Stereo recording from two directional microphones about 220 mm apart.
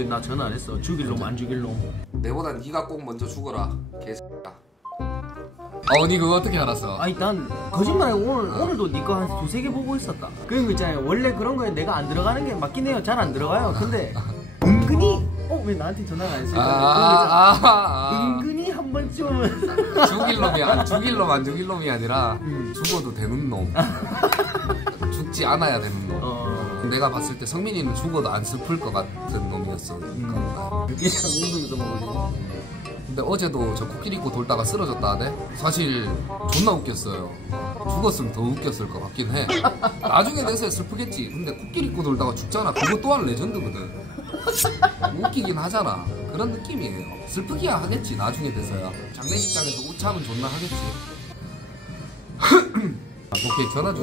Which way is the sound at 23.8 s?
10° left (ahead or behind).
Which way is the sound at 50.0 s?
20° right (ahead or behind).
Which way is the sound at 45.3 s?
20° right (ahead or behind).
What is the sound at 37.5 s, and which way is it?
Music, centre (ahead or behind).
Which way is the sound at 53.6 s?
25° right (ahead or behind).